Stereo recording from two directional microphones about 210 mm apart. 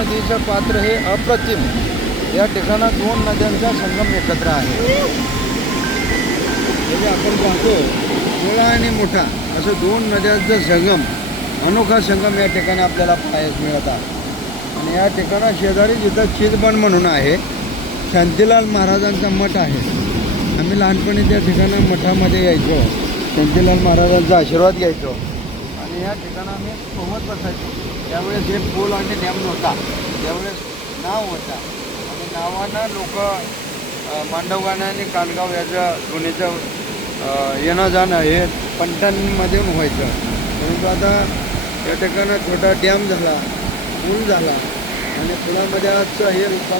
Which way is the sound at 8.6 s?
55° left (ahead or behind).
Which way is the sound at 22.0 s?
50° left (ahead or behind).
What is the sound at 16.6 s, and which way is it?
Speech, 55° left (ahead or behind).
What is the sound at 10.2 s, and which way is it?
Speech, 50° left (ahead or behind).